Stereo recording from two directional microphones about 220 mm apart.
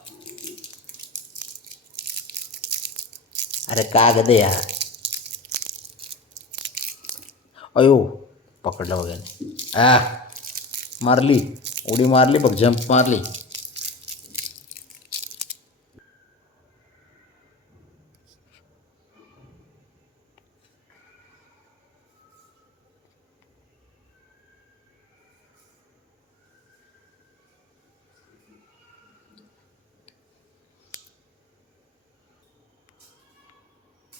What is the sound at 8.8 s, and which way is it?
Speech, 20° left (ahead or behind).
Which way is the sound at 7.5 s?
25° left (ahead or behind).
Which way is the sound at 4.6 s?
50° right (ahead or behind).